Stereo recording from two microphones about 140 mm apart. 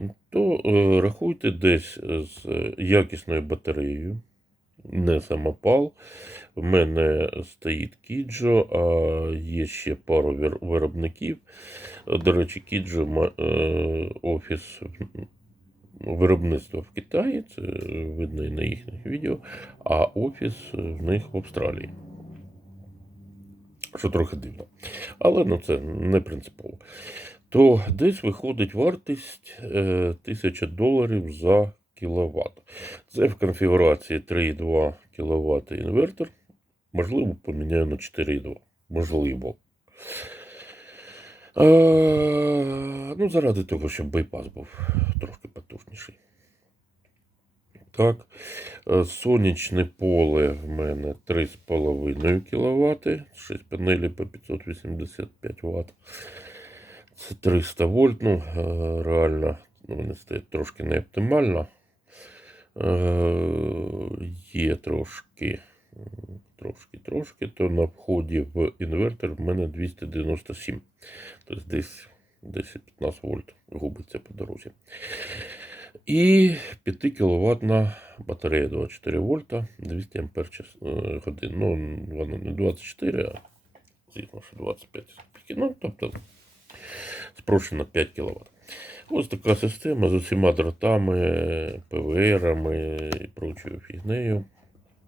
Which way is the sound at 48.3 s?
15° right (ahead or behind).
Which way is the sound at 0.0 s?
10° right (ahead or behind).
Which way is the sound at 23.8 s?
15° right (ahead or behind).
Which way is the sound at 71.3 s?
15° right (ahead or behind).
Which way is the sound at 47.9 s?
20° right (ahead or behind).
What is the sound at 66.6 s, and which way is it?
Speech, 15° right (ahead or behind).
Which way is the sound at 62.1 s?
10° right (ahead or behind).